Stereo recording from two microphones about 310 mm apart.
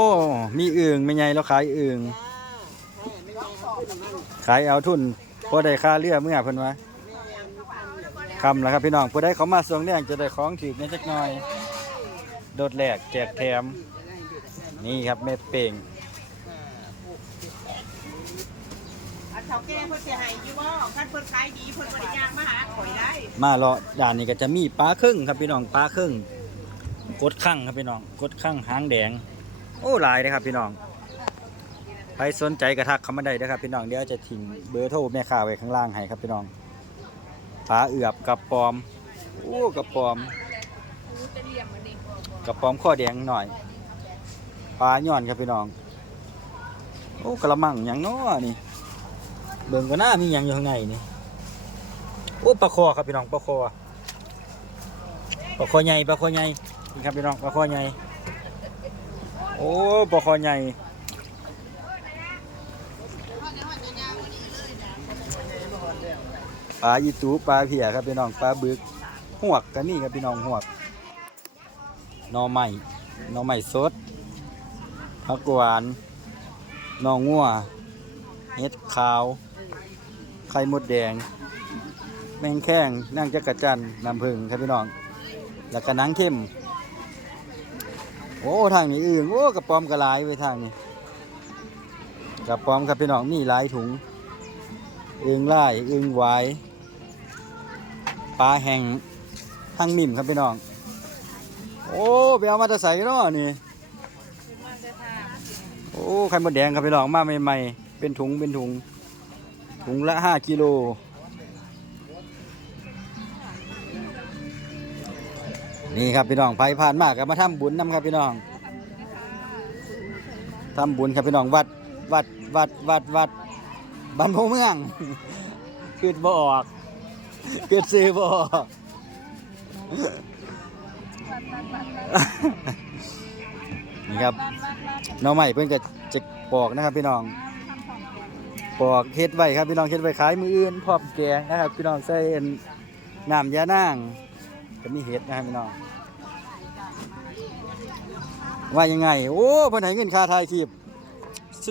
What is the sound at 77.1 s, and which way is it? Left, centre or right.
Speech, centre.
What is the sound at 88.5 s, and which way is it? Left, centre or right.
Speech, centre.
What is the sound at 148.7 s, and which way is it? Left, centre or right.
Speech, centre.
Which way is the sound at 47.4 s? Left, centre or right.
Centre.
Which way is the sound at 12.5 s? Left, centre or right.
Centre.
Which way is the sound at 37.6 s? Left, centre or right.
Centre.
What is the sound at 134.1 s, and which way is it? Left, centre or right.
Speech, centre.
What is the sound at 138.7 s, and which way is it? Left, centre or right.
Speech, centre.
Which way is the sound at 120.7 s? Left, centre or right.
Centre.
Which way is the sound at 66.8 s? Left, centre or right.
Centre.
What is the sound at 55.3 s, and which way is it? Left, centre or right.
Speech, centre.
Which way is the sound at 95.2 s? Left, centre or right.
Centre.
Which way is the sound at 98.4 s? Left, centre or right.
Centre.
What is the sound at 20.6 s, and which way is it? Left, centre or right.
Speech, right.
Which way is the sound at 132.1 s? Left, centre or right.
Centre.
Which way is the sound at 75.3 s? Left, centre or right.
Centre.